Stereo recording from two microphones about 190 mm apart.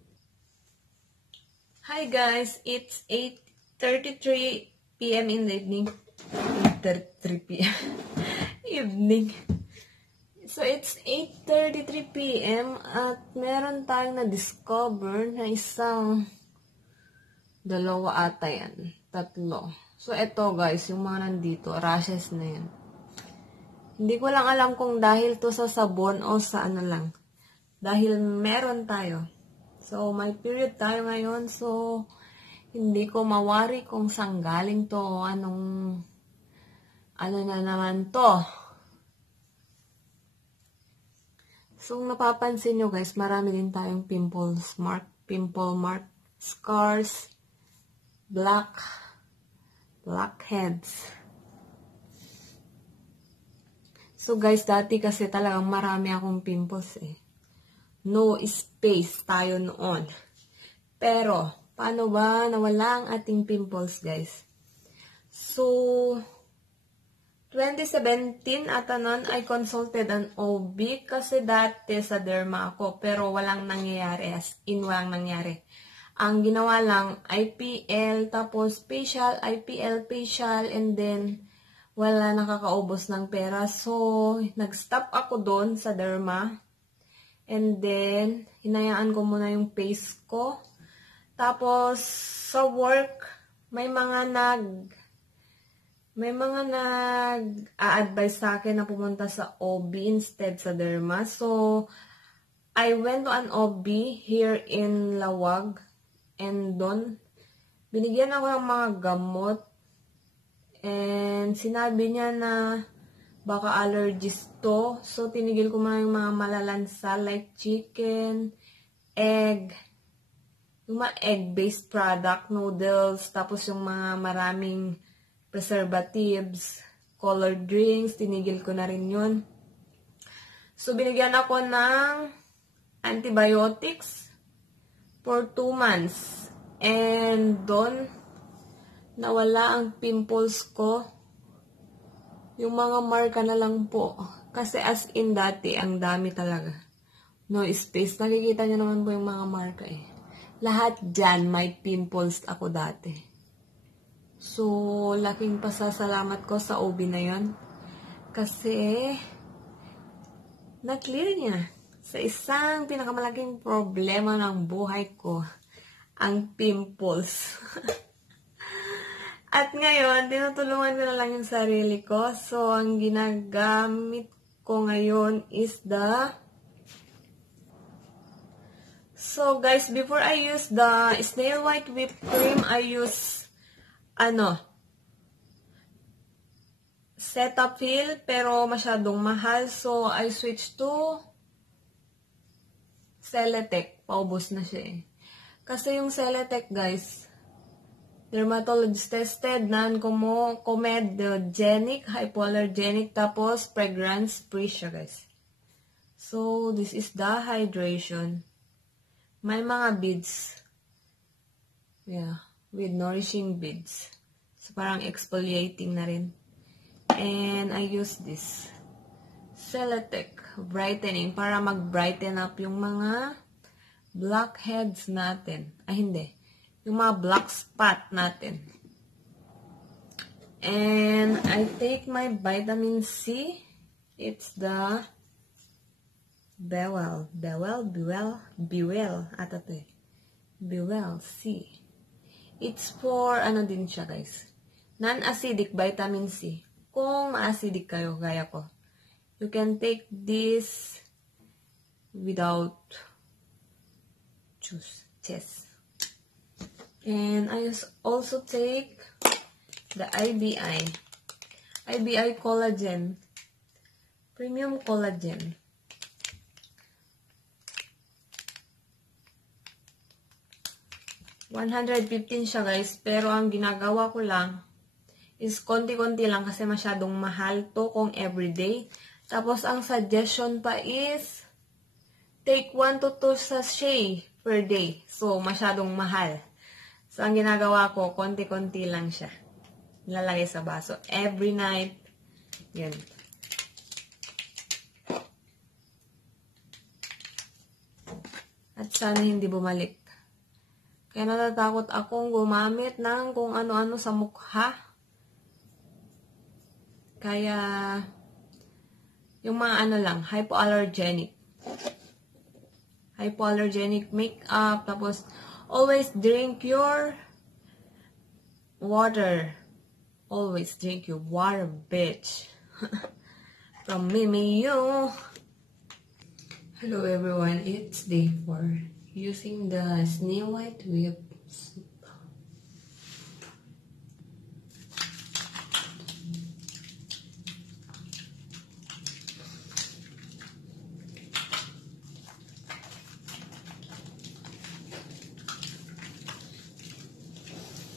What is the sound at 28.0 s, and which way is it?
A woman's voice, 10° right (ahead or behind).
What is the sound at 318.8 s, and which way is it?
Speech, centre (ahead or behind).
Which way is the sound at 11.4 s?
10° right (ahead or behind).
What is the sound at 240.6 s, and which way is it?
Speech, 10° right (ahead or behind).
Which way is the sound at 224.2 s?
Centre (ahead or behind).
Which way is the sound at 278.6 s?
Centre (ahead or behind).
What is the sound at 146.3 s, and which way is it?
Speech, centre (ahead or behind).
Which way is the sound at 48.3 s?
20° right (ahead or behind).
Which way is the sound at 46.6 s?
20° right (ahead or behind).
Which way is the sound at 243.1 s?
Centre (ahead or behind).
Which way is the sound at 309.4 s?
Centre (ahead or behind).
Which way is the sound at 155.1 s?
20° right (ahead or behind).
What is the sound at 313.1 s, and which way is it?
Speech, centre (ahead or behind).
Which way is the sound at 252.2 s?
5° right (ahead or behind).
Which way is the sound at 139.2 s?
25° right (ahead or behind).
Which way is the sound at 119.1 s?
10° right (ahead or behind).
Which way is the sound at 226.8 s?
Centre (ahead or behind).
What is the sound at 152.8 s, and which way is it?
A woman's voice, 15° right (ahead or behind).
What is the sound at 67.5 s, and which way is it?
Speech, 15° right (ahead or behind).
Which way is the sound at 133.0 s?
10° right (ahead or behind).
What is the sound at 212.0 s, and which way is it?
A woman's voice, 10° right (ahead or behind).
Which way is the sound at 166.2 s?
15° right (ahead or behind).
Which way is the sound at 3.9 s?
5° right (ahead or behind).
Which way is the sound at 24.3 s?
15° right (ahead or behind).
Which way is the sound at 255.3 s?
Centre (ahead or behind).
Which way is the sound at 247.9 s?
10° right (ahead or behind).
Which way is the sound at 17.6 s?
Centre (ahead or behind).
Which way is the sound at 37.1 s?
5° right (ahead or behind).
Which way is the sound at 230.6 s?
10° right (ahead or behind).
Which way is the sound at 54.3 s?
5° right (ahead or behind).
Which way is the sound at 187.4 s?
10° right (ahead or behind).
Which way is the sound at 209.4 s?
Centre (ahead or behind).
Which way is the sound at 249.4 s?
5° right (ahead or behind).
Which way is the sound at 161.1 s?
10° right (ahead or behind).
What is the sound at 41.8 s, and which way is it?
A woman's voice, 15° right (ahead or behind).